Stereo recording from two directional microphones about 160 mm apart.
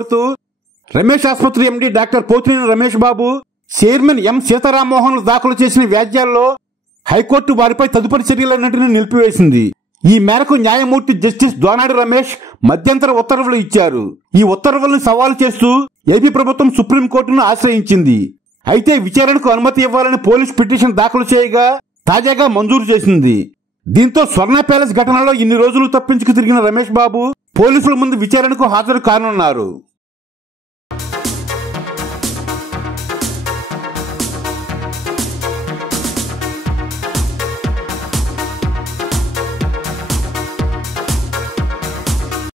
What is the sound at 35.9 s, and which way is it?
Music, centre (ahead or behind).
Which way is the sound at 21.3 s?
20° right (ahead or behind).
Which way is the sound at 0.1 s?
20° right (ahead or behind).